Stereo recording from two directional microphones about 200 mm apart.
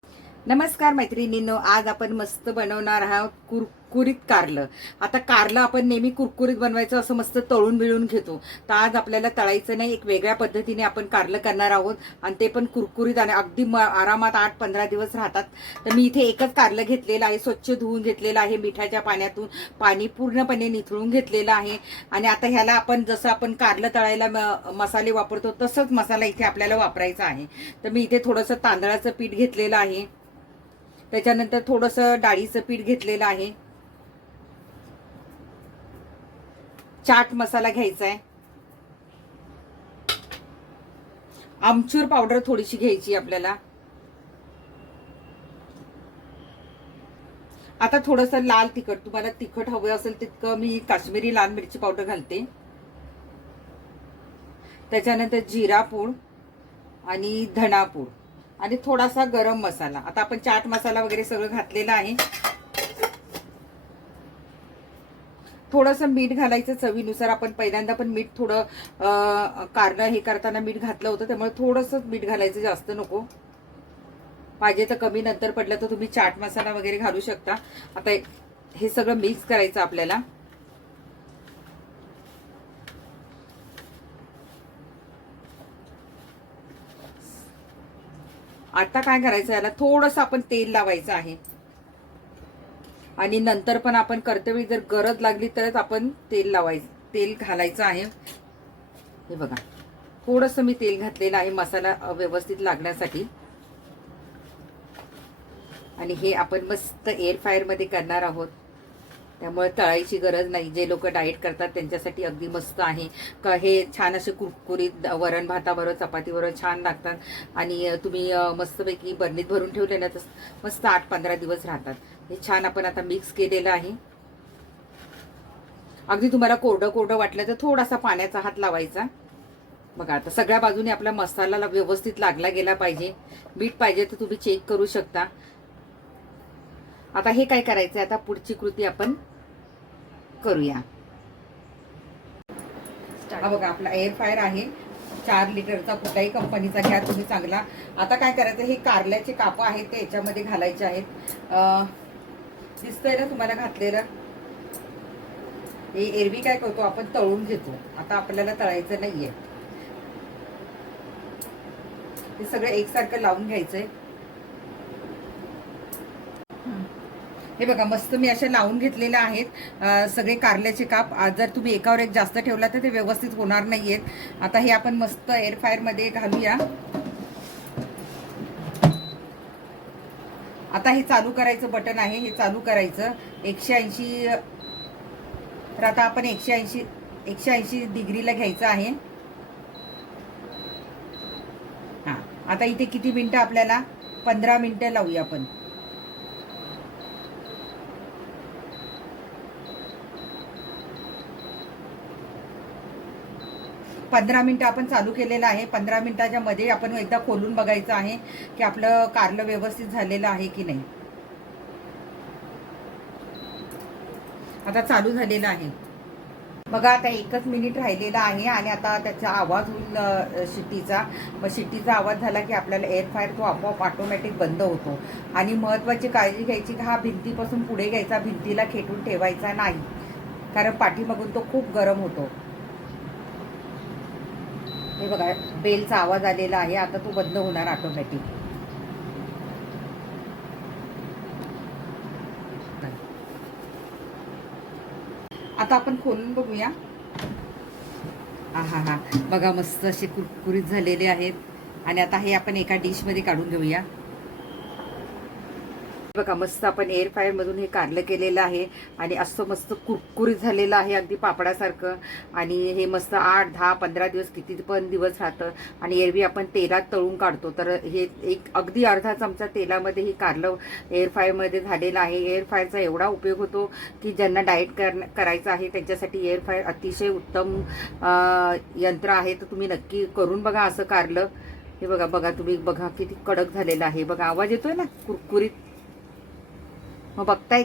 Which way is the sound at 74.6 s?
30° left (ahead or behind).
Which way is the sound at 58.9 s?
30° left (ahead or behind).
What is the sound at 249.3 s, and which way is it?
A woman's voice, 55° right (ahead or behind).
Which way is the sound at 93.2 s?
30° left (ahead or behind).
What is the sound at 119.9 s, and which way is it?
A woman's voice, 25° left (ahead or behind).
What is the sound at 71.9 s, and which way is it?
Speech, 30° left (ahead or behind).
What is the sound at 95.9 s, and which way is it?
A woman's voice, 30° left (ahead or behind).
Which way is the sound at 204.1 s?
45° right (ahead or behind).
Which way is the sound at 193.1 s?
45° right (ahead or behind).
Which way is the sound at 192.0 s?
45° right (ahead or behind).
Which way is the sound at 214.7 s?
60° right (ahead or behind).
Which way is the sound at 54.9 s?
30° left (ahead or behind).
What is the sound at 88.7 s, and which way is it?
Speech, 30° left (ahead or behind).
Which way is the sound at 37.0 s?
25° left (ahead or behind).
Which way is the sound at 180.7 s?
55° right (ahead or behind).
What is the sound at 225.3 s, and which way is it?
A woman's voice, 15° left (ahead or behind).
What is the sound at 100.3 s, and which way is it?
A woman's voice, 25° left (ahead or behind).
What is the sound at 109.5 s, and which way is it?
A woman's voice, 25° left (ahead or behind).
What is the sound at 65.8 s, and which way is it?
Speech, 30° left (ahead or behind).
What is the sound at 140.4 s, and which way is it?
A woman's voice, 25° left (ahead or behind).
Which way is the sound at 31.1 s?
25° left (ahead or behind).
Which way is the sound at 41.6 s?
40° left (ahead or behind).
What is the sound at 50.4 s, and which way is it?
A woman's voice, 30° left (ahead or behind).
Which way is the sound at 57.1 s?
30° left (ahead or behind).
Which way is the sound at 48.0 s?
30° left (ahead or behind).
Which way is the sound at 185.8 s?
45° right (ahead or behind).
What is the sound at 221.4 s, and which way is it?
A woman's voice, 15° left (ahead or behind).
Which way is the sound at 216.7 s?
15° left (ahead or behind).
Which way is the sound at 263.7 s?
10° left (ahead or behind).